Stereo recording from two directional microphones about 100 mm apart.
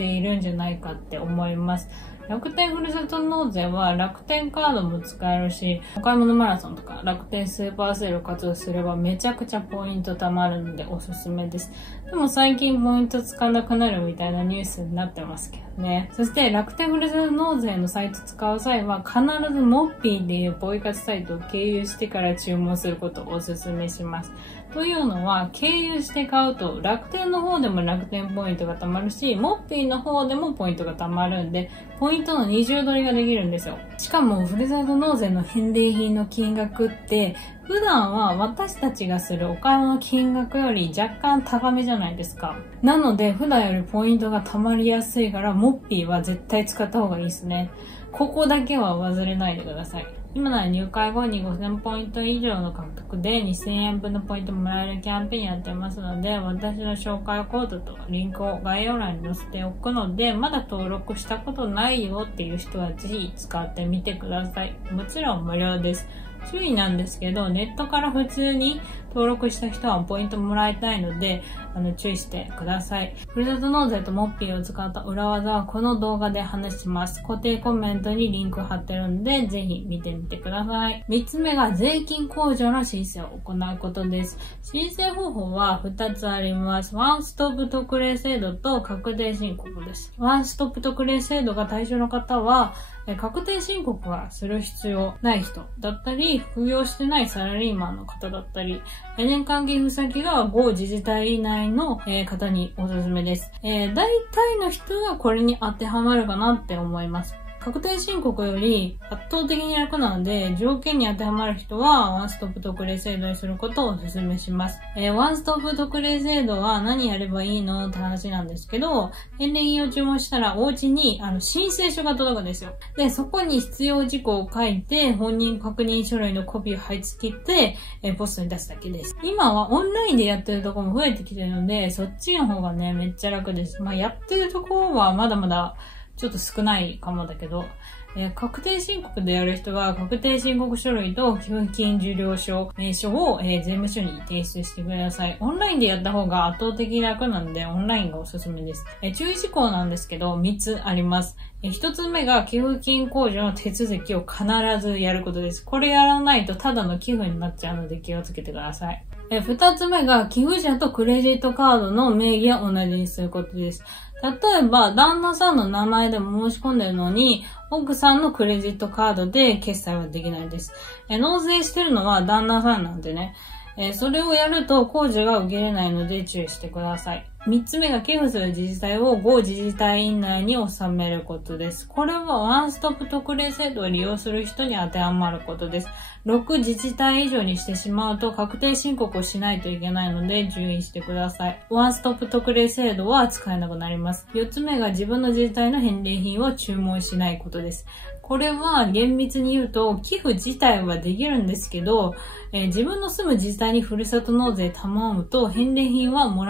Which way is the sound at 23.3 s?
30° left (ahead or behind).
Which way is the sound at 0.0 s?
30° left (ahead or behind).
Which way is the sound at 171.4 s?
25° left (ahead or behind).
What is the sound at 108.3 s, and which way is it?
Speech, 25° left (ahead or behind).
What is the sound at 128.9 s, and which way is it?
A woman's voice, 20° left (ahead or behind).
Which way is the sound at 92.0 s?
20° left (ahead or behind).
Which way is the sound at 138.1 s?
25° left (ahead or behind).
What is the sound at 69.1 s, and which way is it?
A woman's voice, 25° left (ahead or behind).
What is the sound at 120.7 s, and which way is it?
A woman's voice, 20° left (ahead or behind).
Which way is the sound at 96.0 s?
25° left (ahead or behind).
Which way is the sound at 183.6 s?
20° left (ahead or behind).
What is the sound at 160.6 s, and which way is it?
Speech, 25° left (ahead or behind).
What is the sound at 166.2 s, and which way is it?
Speech, 20° left (ahead or behind).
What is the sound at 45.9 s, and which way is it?
A woman's voice, 25° left (ahead or behind).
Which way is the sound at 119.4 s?
25° left (ahead or behind).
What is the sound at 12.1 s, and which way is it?
A woman's voice, 30° left (ahead or behind).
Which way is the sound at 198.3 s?
20° left (ahead or behind).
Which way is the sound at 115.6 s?
25° left (ahead or behind).